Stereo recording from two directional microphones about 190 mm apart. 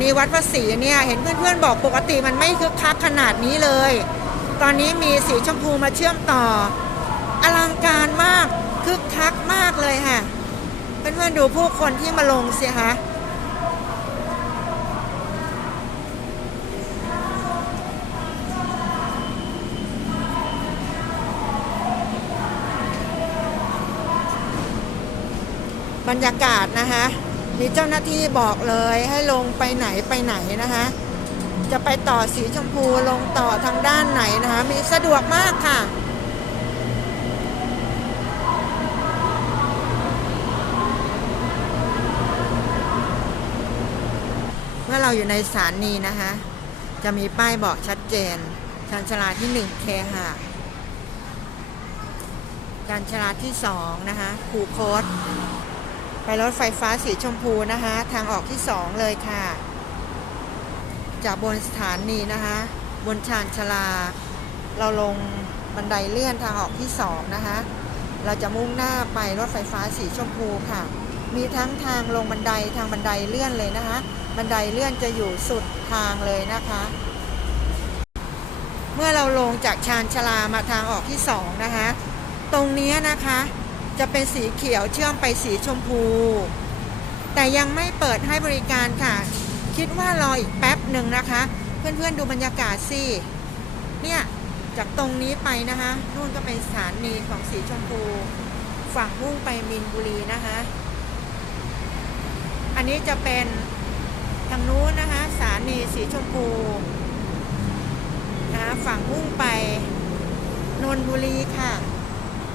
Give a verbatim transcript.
มีวัดภาษีเนี่ยเห็นเพื่อนๆบอกปกติมันไม่คึกคักขนาดนี้เลยตอนนี้มีสีชมพูมาเชื่อมต่ออลังการมากคึกคักมากเลยค่ะเพื่อนๆดูผู้คนที่มาลงสิคะบรรยากาศนะคะมีเจ้าหน้าที่บอกเลยให้ลงไปไหนไปไหนนะคะจะไปต่อสีชมพูลงต่อทางด้านไหนนะคะมีสะดวกมากค่ะเมื่อเราอยู่ในสถานีนะคะจะมีป้ายบอกชัดเจนชานชาลาที่หนึ่งเคหะชานชาลาที่สองนะคะคูโคตไปรถไฟฟ้าสีชมพูนะคะทางออกที่สองเลยค่ะจากบนสถานีนะคะบนชานชาลาเราลงบันไดเลื่อนทางออกที่สองนะคะเราจะมุ่งหน้าไปรถไฟฟ้าสีชมพูค่ะมีทั้งทางลงบันไดทางบันไดเลื่อนเลยนะคะบันไดเลื่อนจะอยู่สุดทางเลยนะคะเมื่อเราลงจากชานชาลามาทางออกที่สองนะคะตรงนี้นะคะจะเป็นสีเขียวเชื่อมไปสีชมพูแต่ยังไม่เปิดให้บริการค่ะคิดว่ารออีกแป๊บหนึ่งนะคะเพื่อนๆดูบรรยากาศสิเนี่ยจากตรงนี้ไปนะคะนู่นก็เป็นสถานีของสีชมพูฝั่งมุ่งไปมีนบุรีนะคะอันนี้จะเป็นทางนู้นนะคะสถานีสีชมพูนะคะฝั่งมุ่งไปนนทบุรีค่ะ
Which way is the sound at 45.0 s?
15° left (ahead or behind).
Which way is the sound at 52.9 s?
15° left (ahead or behind).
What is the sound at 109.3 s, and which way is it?
Speech, 5° left (ahead or behind).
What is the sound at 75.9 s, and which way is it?
Speech, 5° right (ahead or behind).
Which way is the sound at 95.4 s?
10° left (ahead or behind).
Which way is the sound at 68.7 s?
5° right (ahead or behind).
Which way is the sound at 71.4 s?
5° right (ahead or behind).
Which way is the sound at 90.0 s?
Centre (ahead or behind).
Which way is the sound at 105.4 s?
10° left (ahead or behind).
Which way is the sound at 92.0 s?
Centre (ahead or behind).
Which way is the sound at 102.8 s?
10° left (ahead or behind).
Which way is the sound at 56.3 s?
5° right (ahead or behind).